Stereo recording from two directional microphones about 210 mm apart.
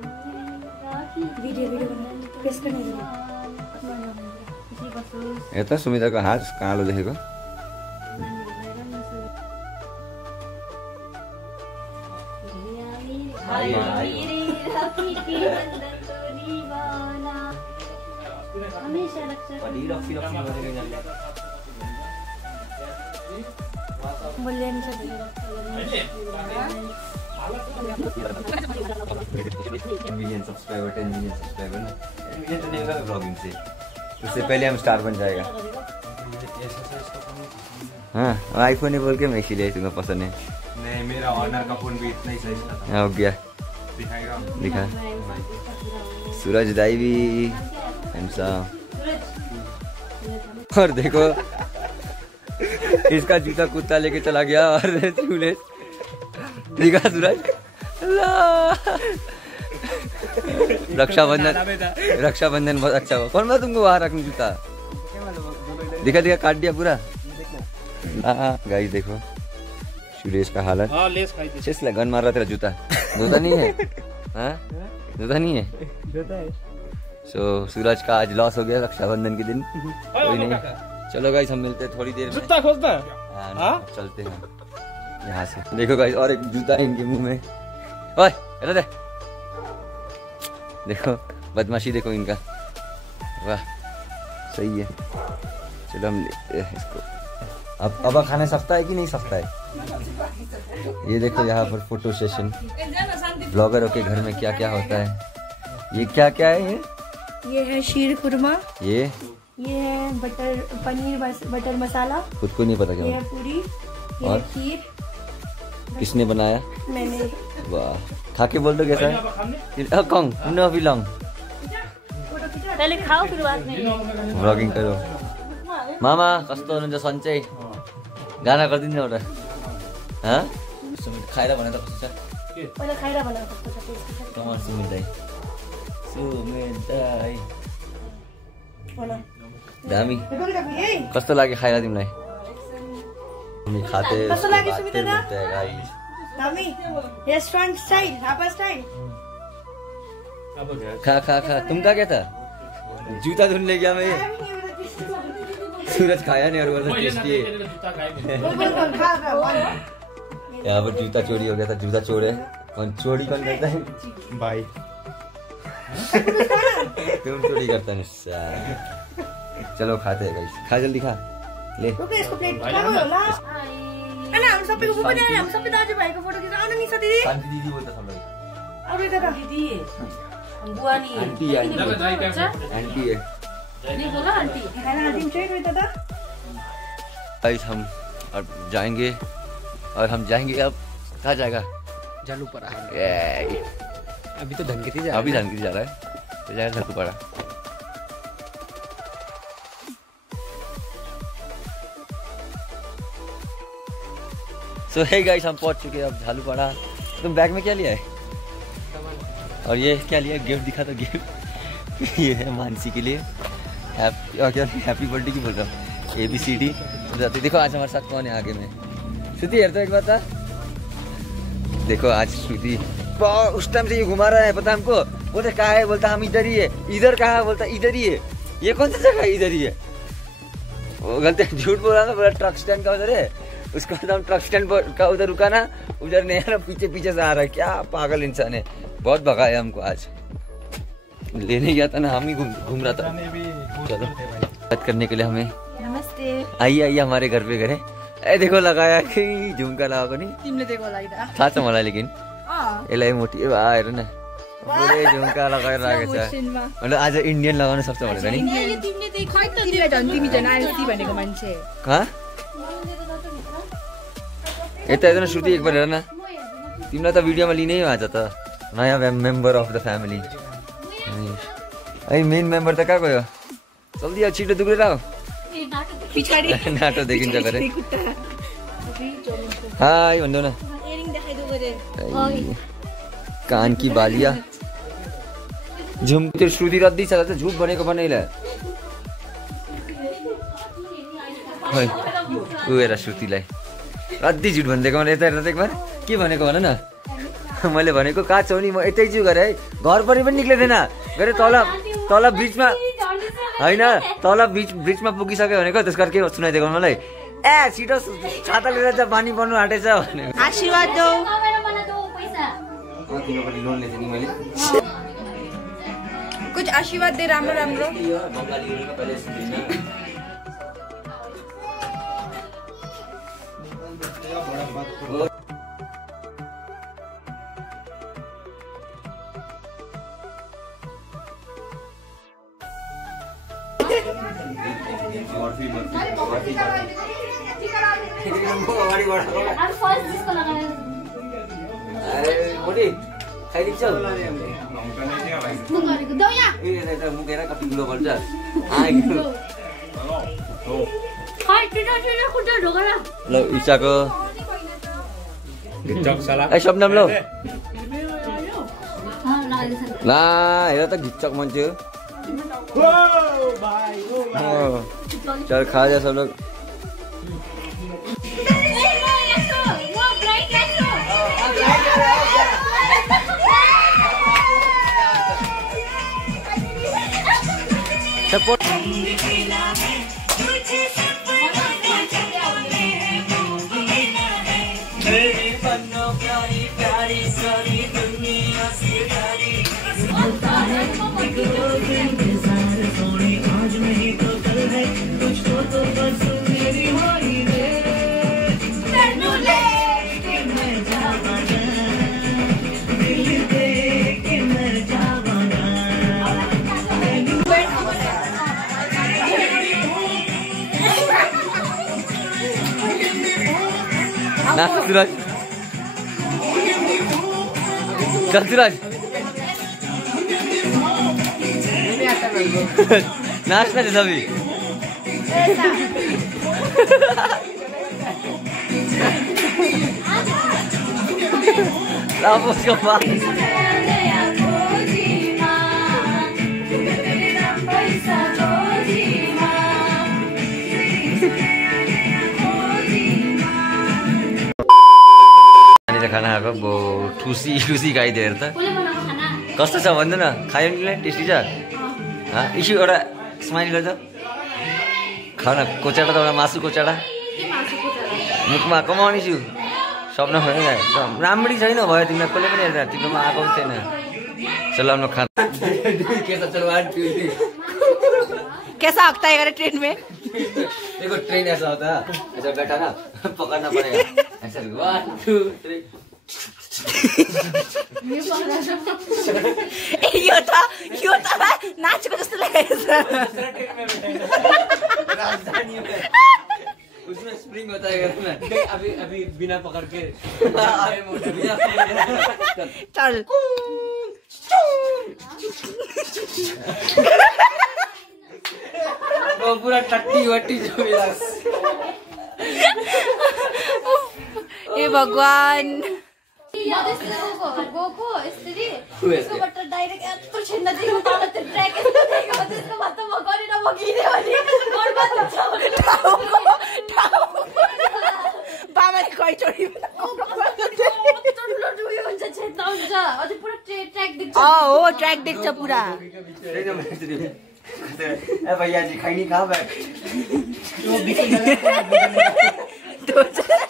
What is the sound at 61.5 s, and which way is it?
A man's voice, 50° right (ahead or behind).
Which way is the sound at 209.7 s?
25° left (ahead or behind).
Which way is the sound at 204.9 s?
5° left (ahead or behind).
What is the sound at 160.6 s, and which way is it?
Speech, 25° right (ahead or behind).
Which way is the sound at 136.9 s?
50° left (ahead or behind).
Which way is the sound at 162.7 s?
20° right (ahead or behind).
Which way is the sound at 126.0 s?
10° left (ahead or behind).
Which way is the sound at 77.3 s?
5° left (ahead or behind).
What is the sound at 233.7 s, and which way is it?
Speech, 10° right (ahead or behind).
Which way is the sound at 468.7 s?
Centre (ahead or behind).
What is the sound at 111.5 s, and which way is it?
Speech, 20° left (ahead or behind).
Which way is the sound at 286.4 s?
5° right (ahead or behind).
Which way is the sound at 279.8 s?
20° right (ahead or behind).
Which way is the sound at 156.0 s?
55° right (ahead or behind).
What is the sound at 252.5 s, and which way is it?
Music, 10° left (ahead or behind).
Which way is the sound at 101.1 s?
15° left (ahead or behind).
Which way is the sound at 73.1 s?
15° left (ahead or behind).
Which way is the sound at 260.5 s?
35° left (ahead or behind).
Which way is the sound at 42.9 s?
Centre (ahead or behind).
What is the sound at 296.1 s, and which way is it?
Speech, 15° left (ahead or behind).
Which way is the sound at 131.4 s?
50° left (ahead or behind).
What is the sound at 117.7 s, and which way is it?
Speech, 30° left (ahead or behind).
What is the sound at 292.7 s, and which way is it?
Speech, centre (ahead or behind).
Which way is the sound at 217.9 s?
50° left (ahead or behind).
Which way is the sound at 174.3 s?
45° right (ahead or behind).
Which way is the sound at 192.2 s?
15° right (ahead or behind).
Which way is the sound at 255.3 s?
10° right (ahead or behind).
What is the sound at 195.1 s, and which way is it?
Speech, 5° left (ahead or behind).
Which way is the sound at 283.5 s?
20° right (ahead or behind).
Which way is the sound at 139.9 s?
50° left (ahead or behind).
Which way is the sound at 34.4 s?
Centre (ahead or behind).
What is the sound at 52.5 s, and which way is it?
Music, 40° right (ahead or behind).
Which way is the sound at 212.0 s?
15° left (ahead or behind).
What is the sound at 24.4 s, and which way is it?
Speech, 5° left (ahead or behind).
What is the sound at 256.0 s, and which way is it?
Speech, centre (ahead or behind).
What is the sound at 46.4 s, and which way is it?
Speech, centre (ahead or behind).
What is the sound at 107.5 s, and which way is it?
Speech, 45° left (ahead or behind).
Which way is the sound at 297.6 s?
10° right (ahead or behind).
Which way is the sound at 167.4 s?
20° right (ahead or behind).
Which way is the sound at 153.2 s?
35° right (ahead or behind).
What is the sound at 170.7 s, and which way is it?
Speech, 35° right (ahead or behind).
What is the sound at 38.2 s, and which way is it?
Speech, 10° right (ahead or behind).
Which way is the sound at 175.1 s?
50° right (ahead or behind).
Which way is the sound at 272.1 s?
15° right (ahead or behind).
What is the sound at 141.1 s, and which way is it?
Speech, 5° left (ahead or behind).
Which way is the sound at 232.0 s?
5° left (ahead or behind).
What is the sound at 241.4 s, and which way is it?
Speech, centre (ahead or behind).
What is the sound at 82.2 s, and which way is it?
Speech, 20° left (ahead or behind).